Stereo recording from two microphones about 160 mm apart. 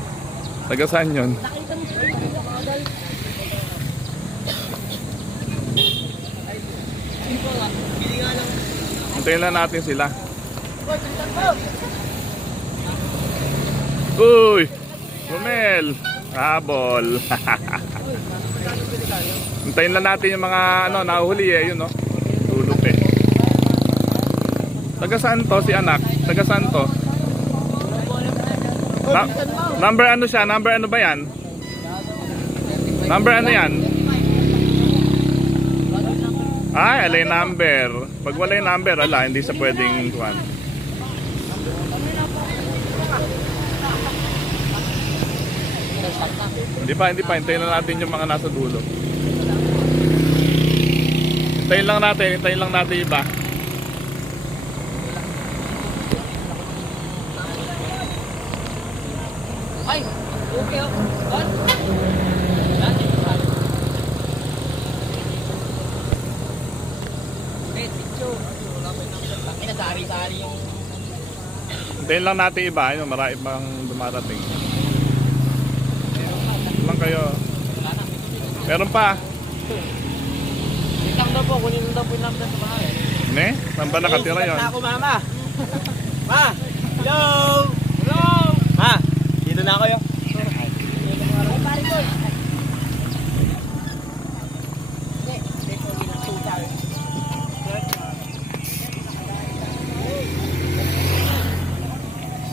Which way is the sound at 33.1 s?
Centre (ahead or behind).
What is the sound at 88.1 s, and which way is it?
Vehicle, 5° left (ahead or behind).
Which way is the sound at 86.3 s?
25° right (ahead or behind).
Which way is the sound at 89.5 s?
30° left (ahead or behind).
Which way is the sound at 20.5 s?
10° left (ahead or behind).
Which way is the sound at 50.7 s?
70° left (ahead or behind).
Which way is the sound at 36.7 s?
5° left (ahead or behind).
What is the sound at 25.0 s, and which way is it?
Speech, 10° left (ahead or behind).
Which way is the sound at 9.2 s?
Centre (ahead or behind).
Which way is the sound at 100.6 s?
90° left.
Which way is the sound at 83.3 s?
Centre (ahead or behind).